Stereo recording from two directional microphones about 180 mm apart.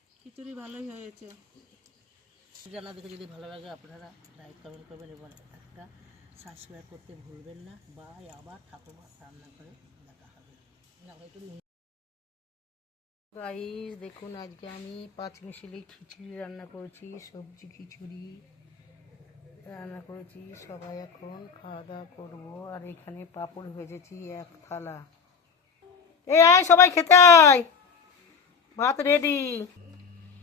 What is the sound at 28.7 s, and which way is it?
Speech, 15° left (ahead or behind).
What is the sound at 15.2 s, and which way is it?
Speech, 15° left (ahead or behind).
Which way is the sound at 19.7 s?
10° left (ahead or behind).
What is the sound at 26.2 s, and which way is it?
Speech, 15° left (ahead or behind).